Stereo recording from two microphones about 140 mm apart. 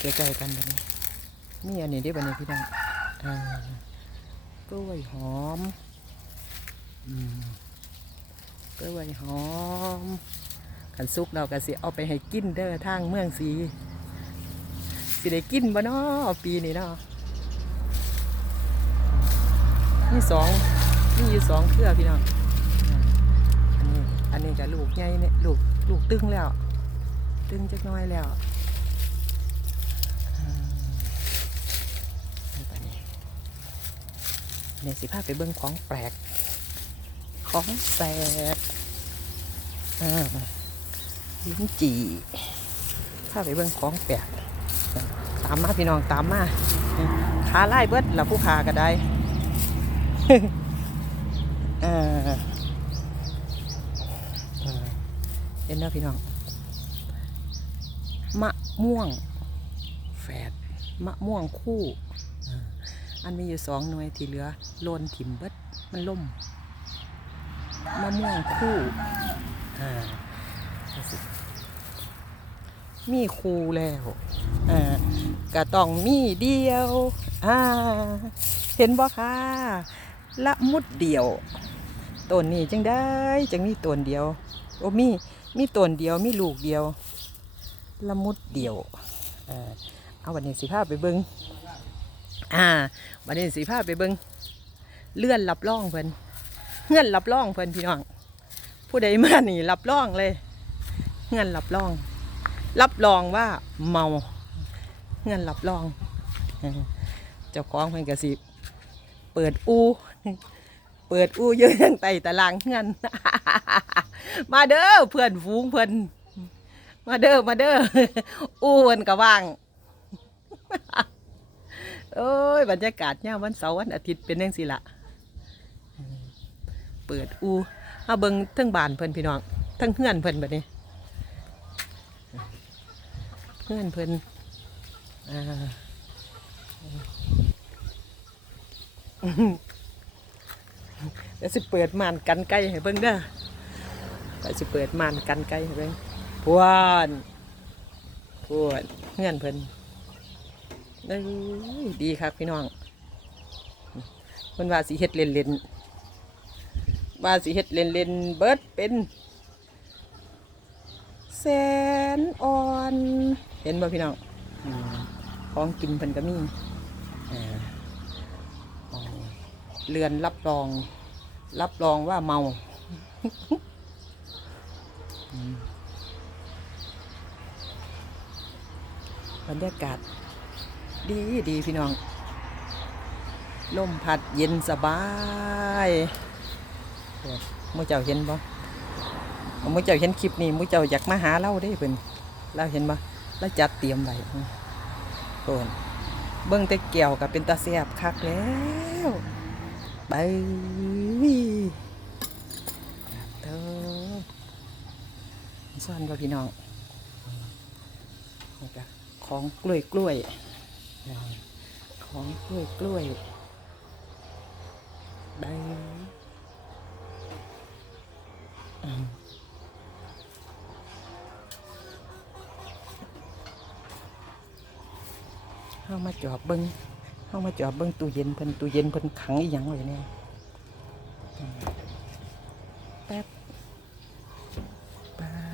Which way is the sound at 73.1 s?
Centre (ahead or behind).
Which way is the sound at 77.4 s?
15° right (ahead or behind).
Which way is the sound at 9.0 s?
15° left (ahead or behind).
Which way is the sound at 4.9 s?
10° left (ahead or behind).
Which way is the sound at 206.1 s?
5° left (ahead or behind).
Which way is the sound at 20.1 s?
Centre (ahead or behind).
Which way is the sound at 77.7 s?
30° right (ahead or behind).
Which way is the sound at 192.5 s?
5° right (ahead or behind).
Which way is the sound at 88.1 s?
Centre (ahead or behind).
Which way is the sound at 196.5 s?
5° left (ahead or behind).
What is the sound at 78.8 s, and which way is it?
Speech, 15° right (ahead or behind).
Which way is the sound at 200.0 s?
Centre (ahead or behind).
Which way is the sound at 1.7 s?
5° left (ahead or behind).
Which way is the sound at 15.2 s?
10° left (ahead or behind).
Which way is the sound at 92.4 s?
10° left (ahead or behind).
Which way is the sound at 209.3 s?
10° left (ahead or behind).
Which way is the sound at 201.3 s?
80° left.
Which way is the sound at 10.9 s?
10° left (ahead or behind).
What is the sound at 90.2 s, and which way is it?
Speech, 10° right (ahead or behind).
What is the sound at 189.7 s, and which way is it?
Speech, 5° right (ahead or behind).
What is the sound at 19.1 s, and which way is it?
Vehicle, 20° right (ahead or behind).